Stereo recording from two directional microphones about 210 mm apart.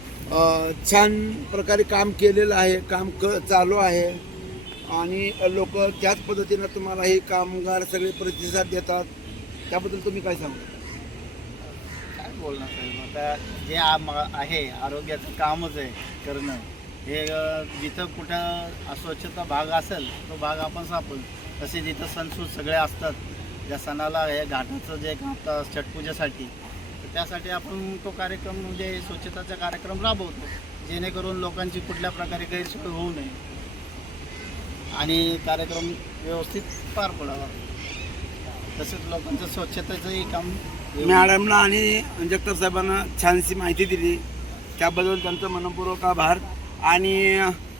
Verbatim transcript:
छान प्रकारे काम केलेलं आहे, काम क चालू आहे आणि लोक त्याच पद्धतीनं तुम्हाला हे कामगार सगळे प्रतिसाद देतात, त्याबद्दल तुम्ही काय सांगता? काय बोलणार साहेब, आता जे आहे आरोग्याचं कामच आहे करणं, हे जिथं कुठं अस्वच्छता भाग असेल तो भाग आपण सापल, तसे जिथं सणसूद सगळे असतात, ज्या सणाला हे घाटाचं जे कापतात छटपूजेसाठी, तर त्यासाठी आपण तो कार्यक्रम म्हणजे स्वच्छताचा कार्यक्रम राबवतो, जेणेकरून लोकांची कुठल्या प्रकारे गैरसोय होऊ नये आणि कार्यक्रम व्यवस्थित पार पडावा. तसेच लोकांचं स्वच्छतेचंही काम. मॅडमला आणि जगताप साहेबांना छानशी माहिती दिली, त्याबद्दल त्यांचं मनपूर्वक आभार. आणि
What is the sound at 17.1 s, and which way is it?
Speech, 10° left (ahead or behind).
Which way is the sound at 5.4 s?
35° right (ahead or behind).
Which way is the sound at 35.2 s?
30° left (ahead or behind).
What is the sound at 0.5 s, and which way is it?
Speech, 45° right (ahead or behind).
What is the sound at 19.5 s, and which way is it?
Speech, 10° left (ahead or behind).